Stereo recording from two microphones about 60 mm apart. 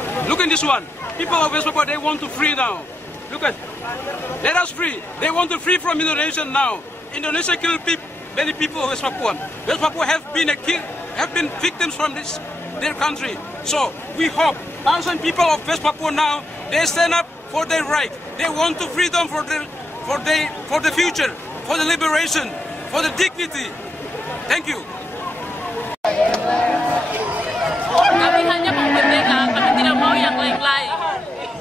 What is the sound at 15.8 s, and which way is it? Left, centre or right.
A man's voice, centre.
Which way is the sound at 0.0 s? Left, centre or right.
Left.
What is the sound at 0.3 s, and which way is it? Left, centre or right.
A man's voice, centre.